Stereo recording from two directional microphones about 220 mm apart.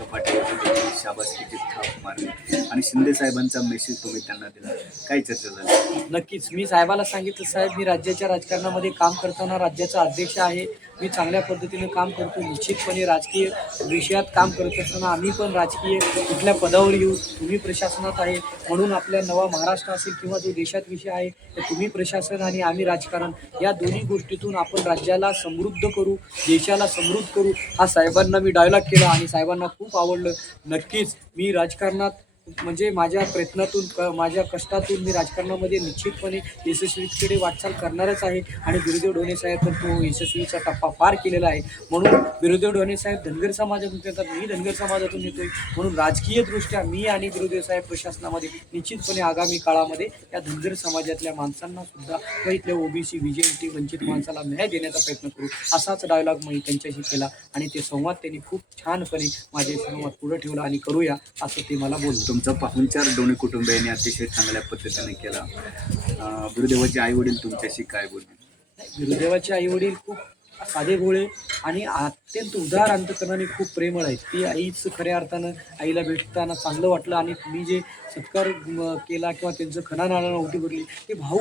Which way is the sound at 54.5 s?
Centre (ahead or behind).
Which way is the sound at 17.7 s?
5° left (ahead or behind).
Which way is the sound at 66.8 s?
5° right (ahead or behind).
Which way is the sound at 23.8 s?
45° right (ahead or behind).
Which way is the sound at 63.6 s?
5° right (ahead or behind).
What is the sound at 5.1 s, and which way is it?
Speech, 5° right (ahead or behind).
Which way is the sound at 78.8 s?
5° left (ahead or behind).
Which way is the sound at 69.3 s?
5° left (ahead or behind).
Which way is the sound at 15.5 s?
5° left (ahead or behind).